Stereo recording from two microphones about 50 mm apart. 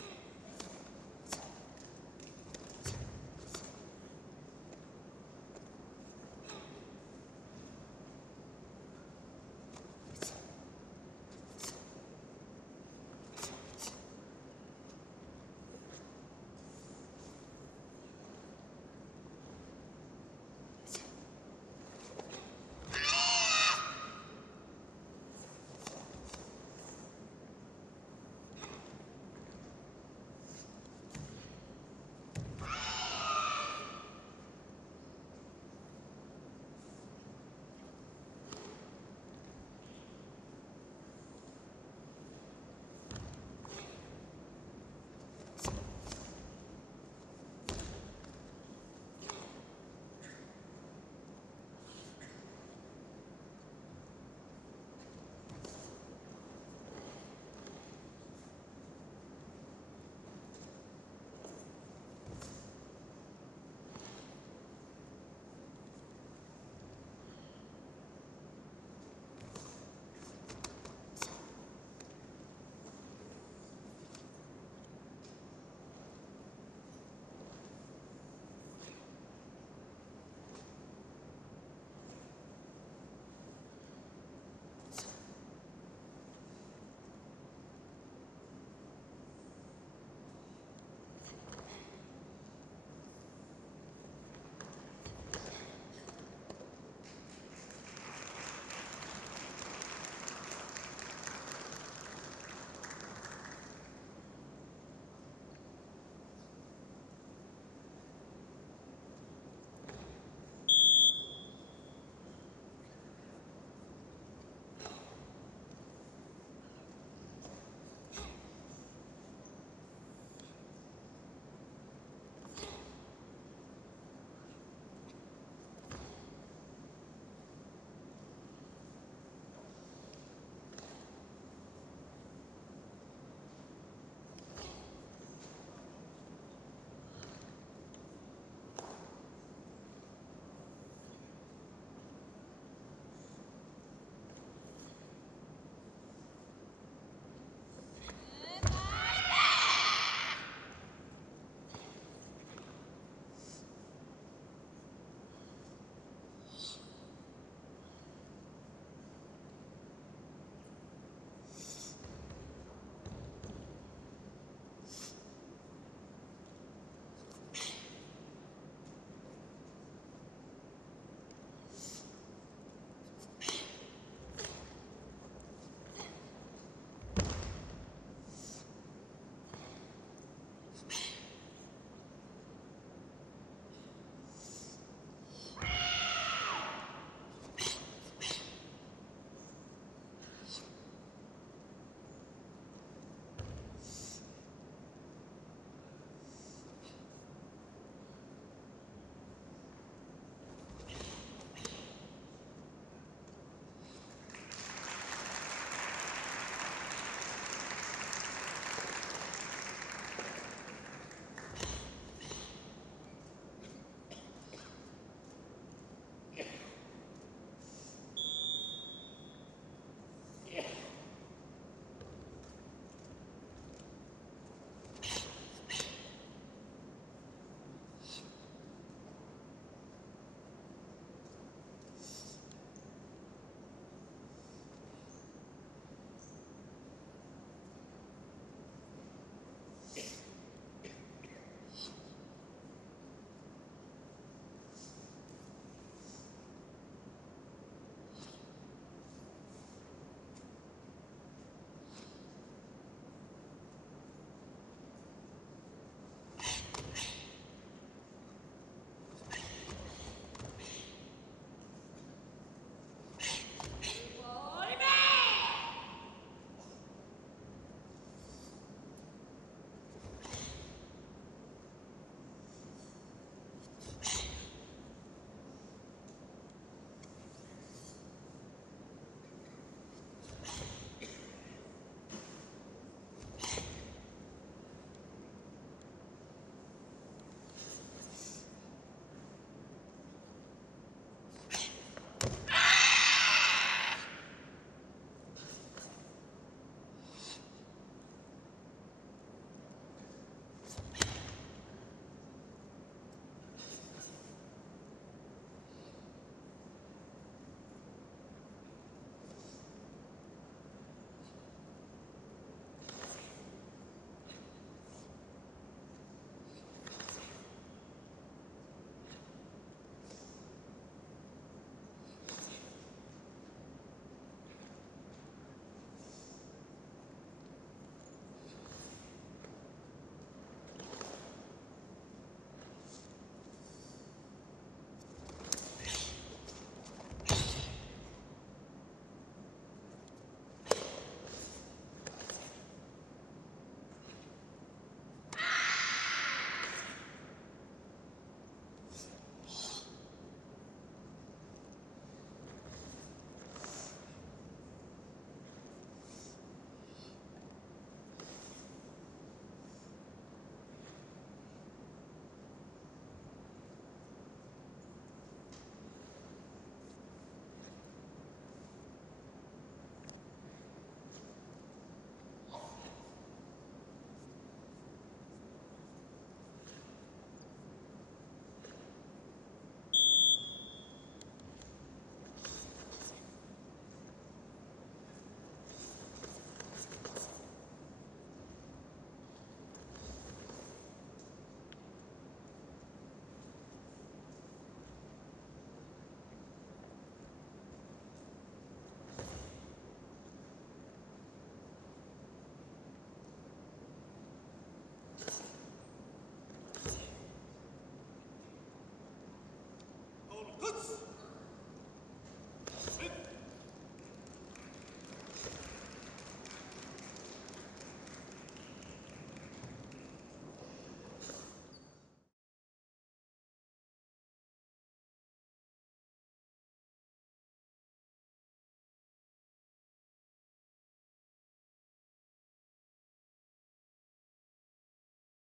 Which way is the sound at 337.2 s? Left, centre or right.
Centre.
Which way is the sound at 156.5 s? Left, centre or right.
Centre.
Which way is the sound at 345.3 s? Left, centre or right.
Centre.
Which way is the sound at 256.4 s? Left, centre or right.
Centre.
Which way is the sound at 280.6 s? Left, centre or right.
Left.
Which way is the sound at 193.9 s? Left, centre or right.
Centre.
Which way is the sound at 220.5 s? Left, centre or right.
Left.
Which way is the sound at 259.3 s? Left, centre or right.
Centre.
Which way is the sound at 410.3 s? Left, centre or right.
Centre.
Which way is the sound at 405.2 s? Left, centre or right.
Left.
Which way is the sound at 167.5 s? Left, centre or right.
Centre.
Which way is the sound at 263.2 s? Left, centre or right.
Centre.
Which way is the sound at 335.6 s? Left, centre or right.
Left.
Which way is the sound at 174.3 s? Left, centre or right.
Left.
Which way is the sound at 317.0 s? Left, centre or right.
Left.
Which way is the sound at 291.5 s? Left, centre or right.
Centre.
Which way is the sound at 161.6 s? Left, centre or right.
Centre.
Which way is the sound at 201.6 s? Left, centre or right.
Centre.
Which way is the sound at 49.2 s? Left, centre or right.
Left.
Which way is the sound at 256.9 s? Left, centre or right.
Centre.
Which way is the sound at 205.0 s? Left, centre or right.
Left.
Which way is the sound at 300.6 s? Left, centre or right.
Centre.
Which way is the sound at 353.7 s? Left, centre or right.
Centre.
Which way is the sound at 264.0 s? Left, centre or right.
Left.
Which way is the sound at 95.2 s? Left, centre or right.
Left.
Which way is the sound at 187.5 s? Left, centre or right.
Centre.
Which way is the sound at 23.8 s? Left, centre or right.
Left.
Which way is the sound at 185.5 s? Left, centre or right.
Left.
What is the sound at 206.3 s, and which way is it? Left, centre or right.
Applause, left.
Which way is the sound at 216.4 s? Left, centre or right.
Left.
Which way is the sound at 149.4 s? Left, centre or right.
Centre.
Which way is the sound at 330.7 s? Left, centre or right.
Left.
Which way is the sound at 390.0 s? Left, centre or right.
Left.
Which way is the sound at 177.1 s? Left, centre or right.
Left.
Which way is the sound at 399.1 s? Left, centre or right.
Left.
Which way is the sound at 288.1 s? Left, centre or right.
Centre.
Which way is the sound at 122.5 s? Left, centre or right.
Left.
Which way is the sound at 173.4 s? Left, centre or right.
Centre.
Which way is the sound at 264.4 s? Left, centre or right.
Left.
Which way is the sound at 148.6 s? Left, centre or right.
Left.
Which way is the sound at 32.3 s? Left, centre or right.
Centre.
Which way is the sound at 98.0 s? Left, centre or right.
Left.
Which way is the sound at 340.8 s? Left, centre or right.
Left.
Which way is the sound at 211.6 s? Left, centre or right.
Left.